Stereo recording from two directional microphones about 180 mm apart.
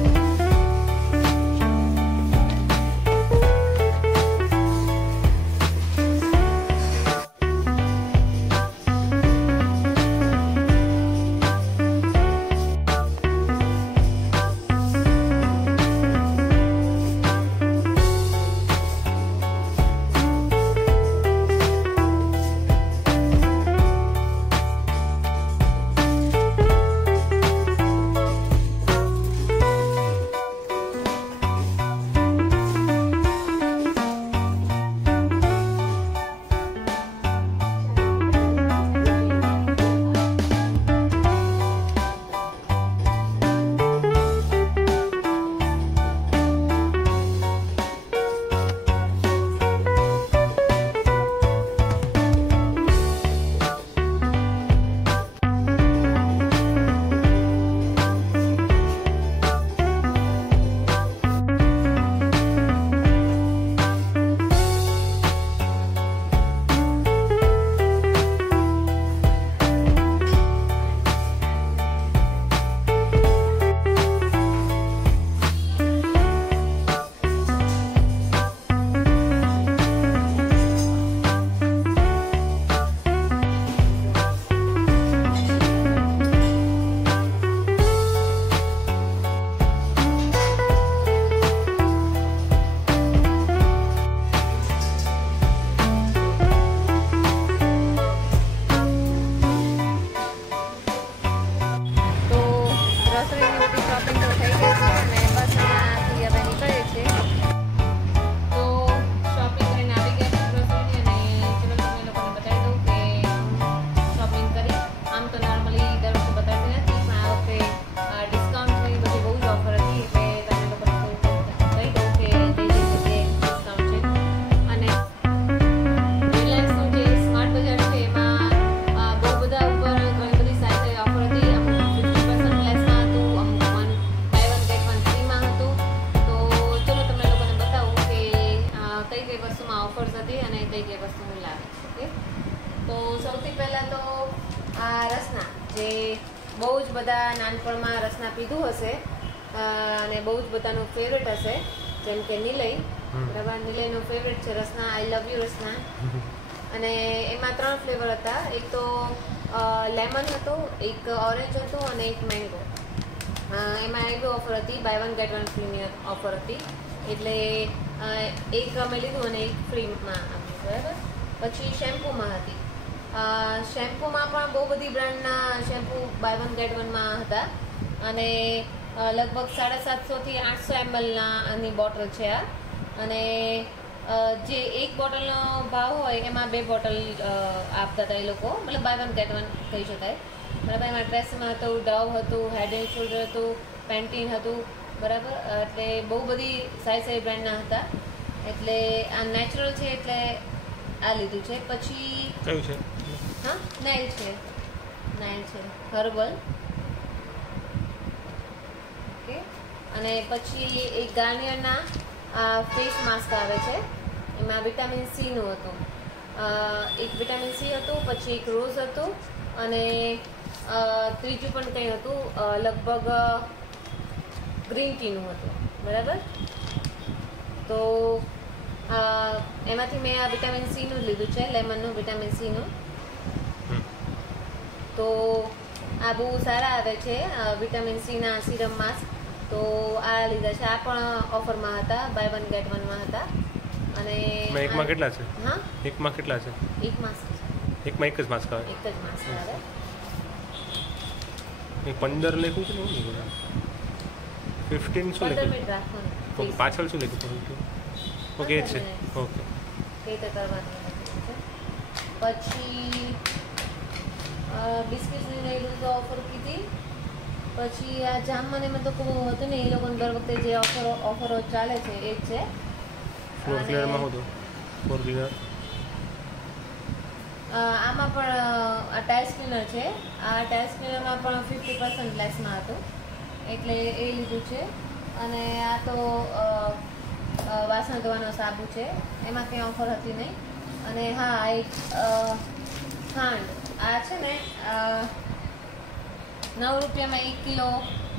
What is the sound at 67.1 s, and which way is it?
Music, centre (ahead or behind).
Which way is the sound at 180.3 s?
25° left (ahead or behind).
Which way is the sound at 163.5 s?
15° left (ahead or behind).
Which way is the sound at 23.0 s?
Centre (ahead or behind).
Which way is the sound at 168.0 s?
10° left (ahead or behind).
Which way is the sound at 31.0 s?
Centre (ahead or behind).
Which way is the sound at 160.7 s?
15° left (ahead or behind).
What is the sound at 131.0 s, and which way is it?
Music, centre (ahead or behind).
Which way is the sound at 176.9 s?
20° left (ahead or behind).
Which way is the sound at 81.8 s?
Centre (ahead or behind).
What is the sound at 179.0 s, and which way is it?
A woman's voice, 25° left (ahead or behind).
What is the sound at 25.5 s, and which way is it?
Music, centre (ahead or behind).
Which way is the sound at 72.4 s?
Centre (ahead or behind).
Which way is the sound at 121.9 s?
Centre (ahead or behind).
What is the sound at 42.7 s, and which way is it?
Music, centre (ahead or behind).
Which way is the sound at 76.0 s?
Centre (ahead or behind).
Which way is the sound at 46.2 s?
Centre (ahead or behind).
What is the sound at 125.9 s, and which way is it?
Music, centre (ahead or behind).